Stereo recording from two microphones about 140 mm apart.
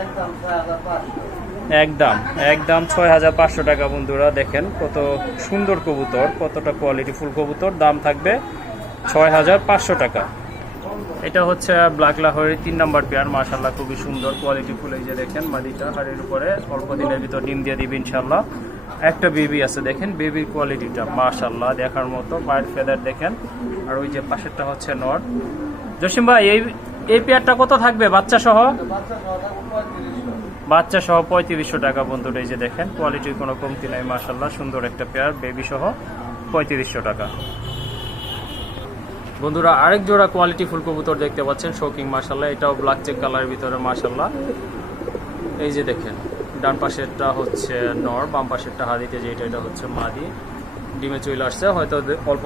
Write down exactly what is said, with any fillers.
একদম একদম ছয় হাজার পাঁচশো টাকা বন্ধুরা। দেখেন কত সুন্দর কবুতর, কতটা কোয়ালিটি ফুল কবুতর, দাম থাকবে ছয় হাজার পাঁচশো টাকা। এটা হচ্ছে ব্ল্যাক লাহোরের তিন নম্বর পেয়ার, মাশাআল্লাহ খুবই সুন্দর কোয়ালিটি ফুল। এই যে দেখেন মাদিটা হাড়ির উপরে, অল্প দিনের ভিতর ডিম দিয়ে দিবে ইনশাল্লাহ। একটা বেবি আছে, দেখেন বেবির কোয়ালিটিটা মাশাআল্লাহ দেখার মতো, হোয়াইট ফেদার দেখেন। আর ওই যে পাশেরটা হচ্ছে নর। জসিম ভাই এই এই পেয়ারটা কত থাকবে বাচ্চা সহ? বাচ্চা সহ পঁয়ত্রিশশো টাকা বন্ধুরা। এই যে দেখেন কোয়ালিটির কোনো কমতি নাই মাশাআল্লাহ, সুন্দর একটা পেয়ার, বেবি সহ পঁয়ত্রিশশো টাকা বন্ধুরা। আরেক জোড়া কোয়ালিটি ফুল কবুতর দেখতে পাচ্ছেন, শৌকিং মাশাআল্লাহ, এটাও ব্ল্যাক চেক কালারের ভিতরে মাশাআল্লাহ। এই যে দেখেন ডান পাশেরটা হচ্ছে নর, বাম পাশেরটা হাদিতে যেটা, এটা হচ্ছে মাদি, ডিমে চলে আসছে, হয়তো অল্প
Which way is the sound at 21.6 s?
5° left (ahead or behind).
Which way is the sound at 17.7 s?
70° left (ahead or behind).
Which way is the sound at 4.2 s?
15° left (ahead or behind).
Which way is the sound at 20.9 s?
15° left (ahead or behind).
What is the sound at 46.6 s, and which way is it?
Speech, 30° left (ahead or behind).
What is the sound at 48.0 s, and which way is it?
Speech, 25° left (ahead or behind).